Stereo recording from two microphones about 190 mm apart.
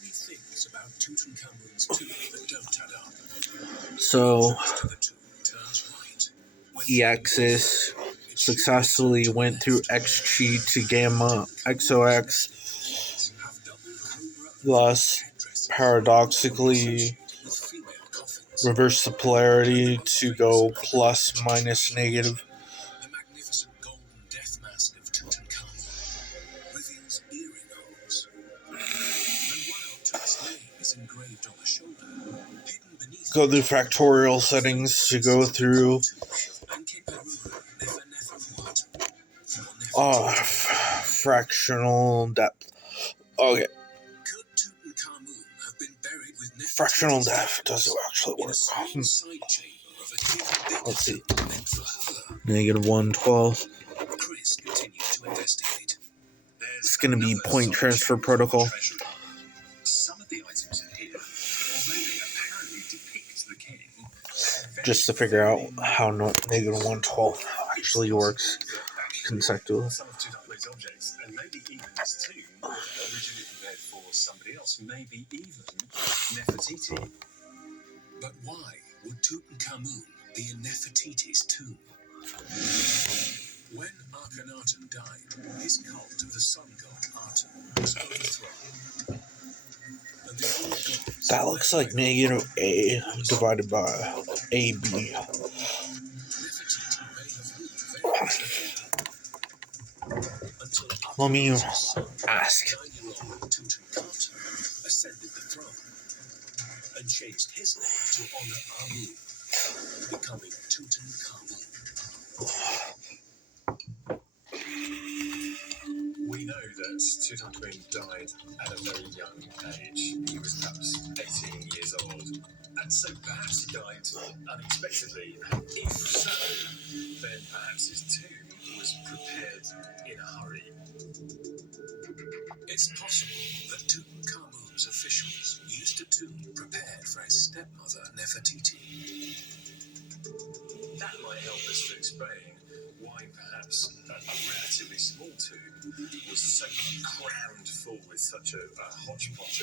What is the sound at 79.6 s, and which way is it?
Speech, 85° left.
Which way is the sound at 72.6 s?
20° left (ahead or behind).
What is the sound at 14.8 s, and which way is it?
Speech, 15° left (ahead or behind).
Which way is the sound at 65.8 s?
10° left (ahead or behind).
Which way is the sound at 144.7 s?
45° left (ahead or behind).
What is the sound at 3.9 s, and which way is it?
Speech, 10° left (ahead or behind).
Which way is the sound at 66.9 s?
20° left (ahead or behind).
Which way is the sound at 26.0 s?
45° left (ahead or behind).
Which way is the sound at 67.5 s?
20° left (ahead or behind).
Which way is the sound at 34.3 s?
40° right (ahead or behind).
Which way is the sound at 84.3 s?
45° left (ahead or behind).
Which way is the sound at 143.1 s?
45° left (ahead or behind).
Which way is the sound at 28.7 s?
10° left (ahead or behind).